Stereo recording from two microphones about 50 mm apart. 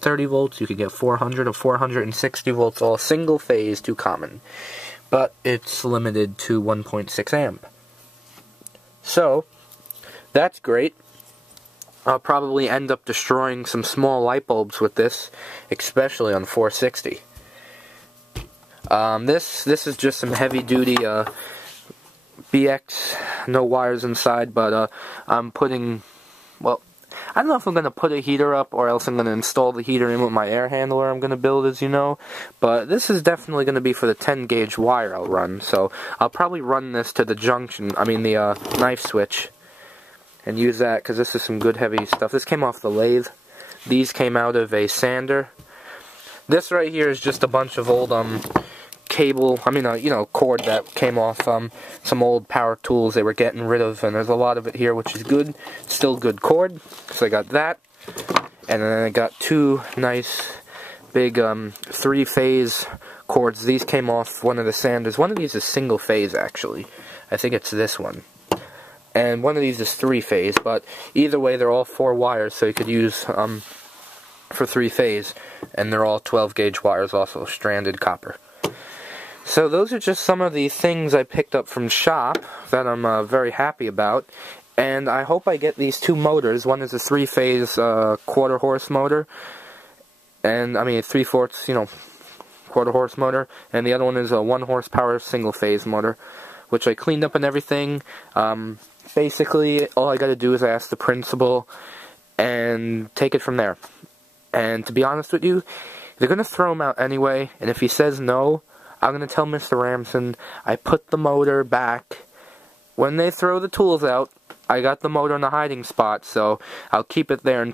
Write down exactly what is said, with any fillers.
thirty volts, you could get four hundred or four hundred sixty volts, all single phase to common. But it's limited to one point six amp. So, that's great. I'll probably end up destroying some small light bulbs with this, especially on four sixty. Um, this this is just some heavy duty uh, B X, no wires inside, but uh, I'm putting, well, I don't know if I'm going to put a heater up or else I'm going to install the heater in with my air handler I'm going to build, as you know. But this is definitely going to be for the ten gauge wire I'll run. So I'll probably run this to the junction, I mean the uh, knife switch, and use that because this is some good heavy stuff. This came off the lathe. These came out of a sander. This right here is just a bunch of old um cable, I mean, uh, you know, cord that came off um, some old power tools they were getting rid of, and there's a lot of it here, which is good. Still good cord, so I got that, and then I got two nice big um, three-phase cords. These came off one of the sanders. One of these is single-phase, actually. I think it's this one. And one of these is three-phase, but either way, they're all four wires, so you could use um, for three-phase, and they're all twelve gauge wires also, stranded copper. So those are just some of the things I picked up from shop that I'm uh, very happy about, and I hope I get these two motors. One is a three-phase uh, quarter-horse motor, and I mean three-fourths, you know, quarter-horse motor, and the other one is a one-horsepower single-phase motor, which I cleaned up and everything. Um, basically, all I got to do is ask the principal and take it from there. And to be honest with you, they're going to throw him out anyway, and if he says no, I'm going to tell Mister Ramson I put the motor back. When they throw the tools out, I got the motor in a hiding spot, so I'll keep it there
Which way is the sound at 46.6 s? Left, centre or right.
Right.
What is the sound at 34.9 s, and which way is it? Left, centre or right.
Speech, right.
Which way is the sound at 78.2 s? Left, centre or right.
Centre.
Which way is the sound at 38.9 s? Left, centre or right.
Right.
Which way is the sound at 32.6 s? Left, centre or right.
Right.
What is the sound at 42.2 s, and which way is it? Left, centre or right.
Speech, right.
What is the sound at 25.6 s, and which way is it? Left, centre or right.
Speech, centre.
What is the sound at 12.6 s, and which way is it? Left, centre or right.
Speech, centre.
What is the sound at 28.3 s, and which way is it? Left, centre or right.
Speech, right.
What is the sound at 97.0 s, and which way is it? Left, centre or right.
Speech, centre.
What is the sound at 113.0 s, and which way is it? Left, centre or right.
Speech, right.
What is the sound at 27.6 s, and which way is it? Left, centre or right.
Speech, right.